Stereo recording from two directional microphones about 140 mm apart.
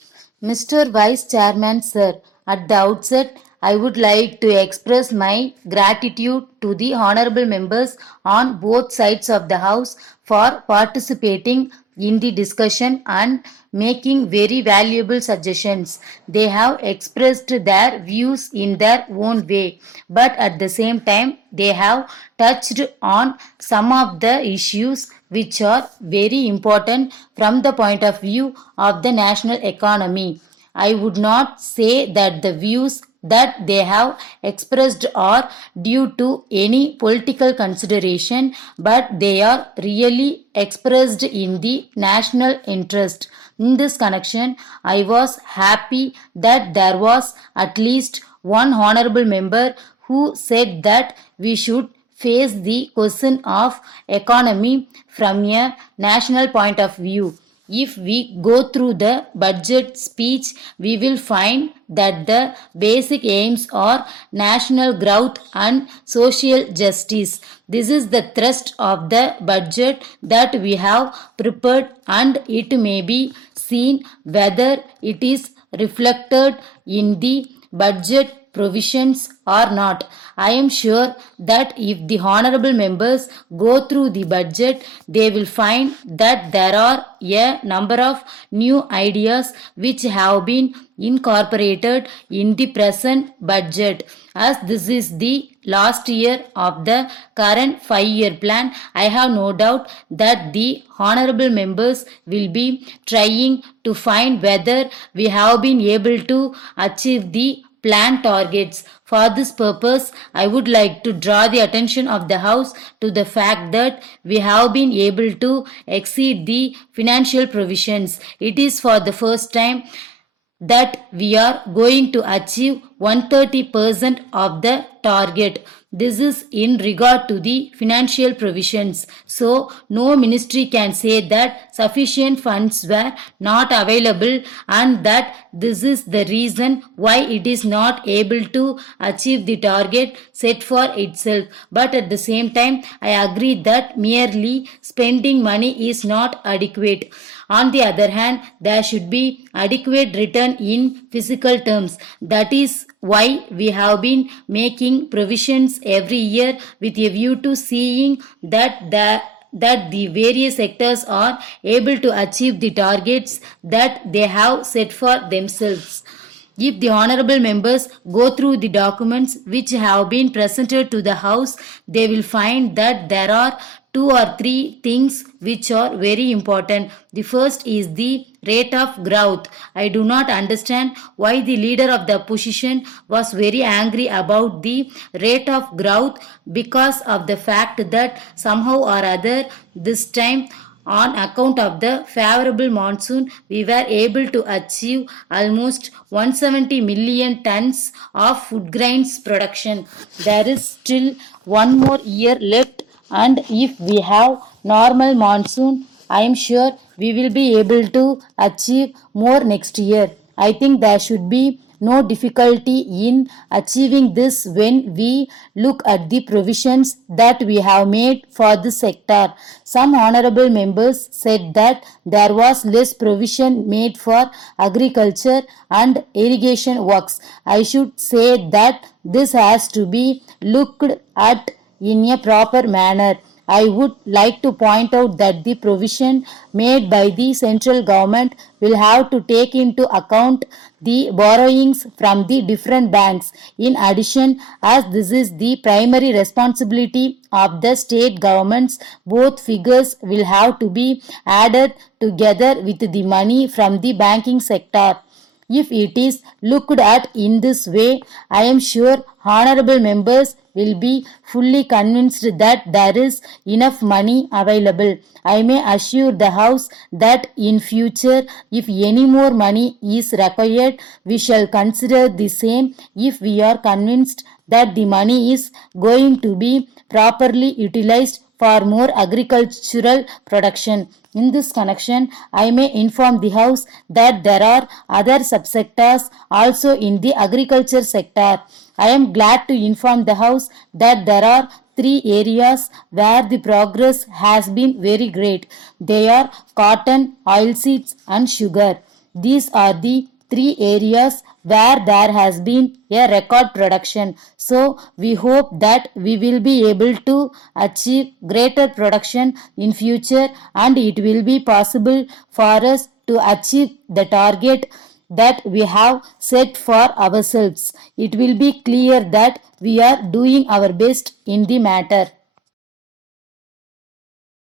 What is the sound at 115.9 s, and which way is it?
Speech, 45° right (ahead or behind).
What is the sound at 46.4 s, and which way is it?
A woman's voice, 30° right (ahead or behind).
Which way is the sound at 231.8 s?
30° right (ahead or behind).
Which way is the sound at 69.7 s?
35° right (ahead or behind).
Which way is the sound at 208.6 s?
30° right (ahead or behind).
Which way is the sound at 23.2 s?
20° right (ahead or behind).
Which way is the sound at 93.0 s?
35° right (ahead or behind).